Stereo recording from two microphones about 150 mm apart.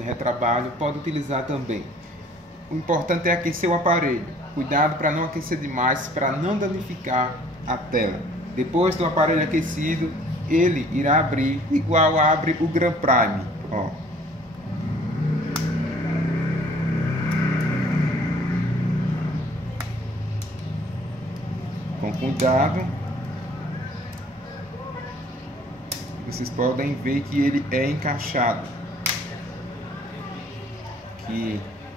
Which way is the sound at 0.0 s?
50° right (ahead or behind).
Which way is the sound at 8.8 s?
45° right (ahead or behind).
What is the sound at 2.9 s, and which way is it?
Speech, 65° right (ahead or behind).